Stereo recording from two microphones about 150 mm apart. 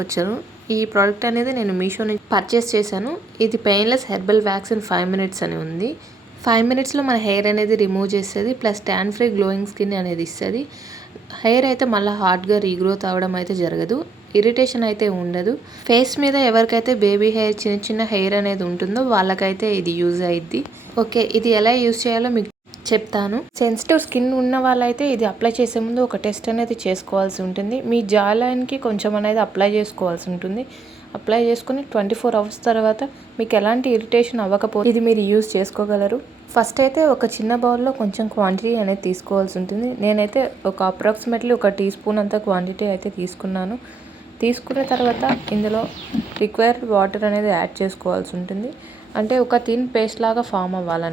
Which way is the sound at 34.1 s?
5° right (ahead or behind).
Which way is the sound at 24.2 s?
Centre (ahead or behind).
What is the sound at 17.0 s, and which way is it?
A woman's voice, 20° right (ahead or behind).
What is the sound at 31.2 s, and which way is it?
Speech, 5° right (ahead or behind).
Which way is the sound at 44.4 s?
10° right (ahead or behind).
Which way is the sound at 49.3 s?
5° right (ahead or behind).